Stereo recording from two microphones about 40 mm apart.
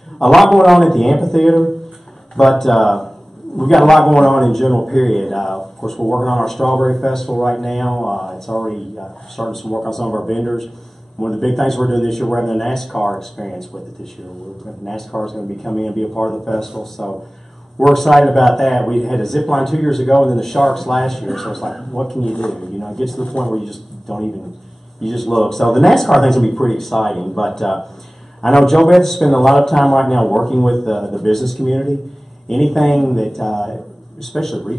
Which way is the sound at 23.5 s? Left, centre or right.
Centre.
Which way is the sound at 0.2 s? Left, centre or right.
Centre.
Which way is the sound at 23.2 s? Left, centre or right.
Centre.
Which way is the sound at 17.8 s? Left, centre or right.
Centre.